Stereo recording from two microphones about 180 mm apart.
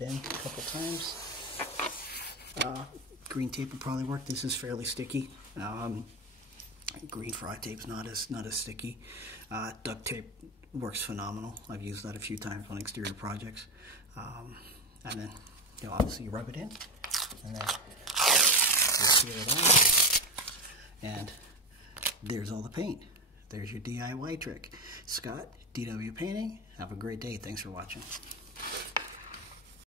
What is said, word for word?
in a couple times. Uh, green tape will probably work. This is fairly sticky. Um, green fry tape's not as not as sticky. Uh, duct tape works phenomenal. I've used that a few times on exterior projects. Um, and then, you know, obviously you rub it in, and then you seal it on, and there's all the paint. There's your D I Y trick. Scott, D W Painting. Have a great day. Thanks for watching.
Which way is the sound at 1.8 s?
55° left (ahead or behind).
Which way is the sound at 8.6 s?
15° right (ahead or behind).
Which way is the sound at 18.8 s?
20° left (ahead or behind).